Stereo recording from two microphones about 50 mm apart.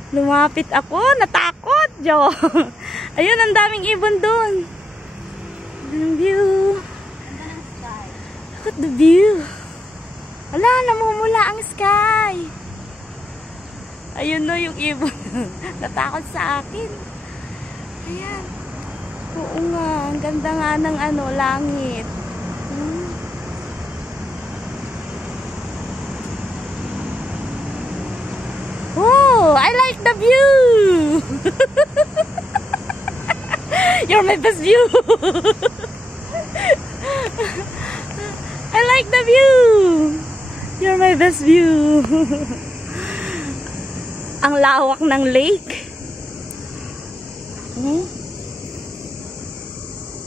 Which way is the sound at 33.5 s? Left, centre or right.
Left.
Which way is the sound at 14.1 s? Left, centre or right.
Left.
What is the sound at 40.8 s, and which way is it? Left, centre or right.
Speech, right.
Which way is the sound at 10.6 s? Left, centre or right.
Centre.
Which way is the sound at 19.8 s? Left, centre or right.
Left.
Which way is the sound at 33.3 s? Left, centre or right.
Left.